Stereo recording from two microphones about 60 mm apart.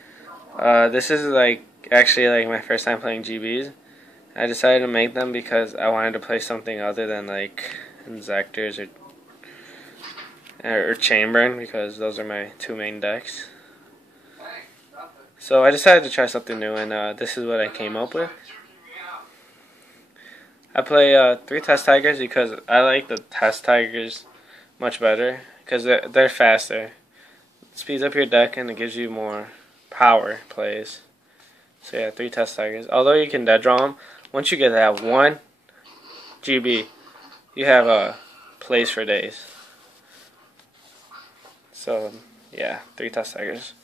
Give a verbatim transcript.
Uh, this is like actually like my first time playing G Bs. I decided to make them because I wanted to play something other than like Inzektor's or or Chamburn, because those are my two main decks. So I decided to try something new, and uh, this is what I came up with. I play uh, three Test Tigers because I like the Test Tigers much better because they're, they're faster. It speeds up your deck and it gives you more power plays. So yeah, three Test Tigers. Although you can dead draw them, once you get that one G B, you have uh, plays for days. So yeah, three Test Tigers.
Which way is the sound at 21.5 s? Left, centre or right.
Left.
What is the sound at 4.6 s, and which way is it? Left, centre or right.
Speech, left.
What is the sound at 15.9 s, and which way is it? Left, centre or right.
Speech, centre.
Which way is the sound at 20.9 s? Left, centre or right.
Left.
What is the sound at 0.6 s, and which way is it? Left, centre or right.
Speech, left.